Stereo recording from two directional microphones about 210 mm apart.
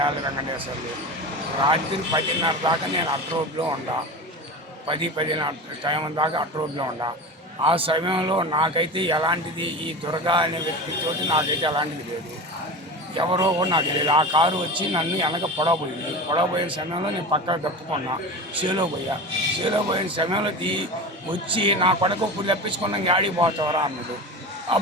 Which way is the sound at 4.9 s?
20° right (ahead or behind).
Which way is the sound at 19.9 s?
25° right (ahead or behind).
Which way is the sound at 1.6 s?
20° right (ahead or behind).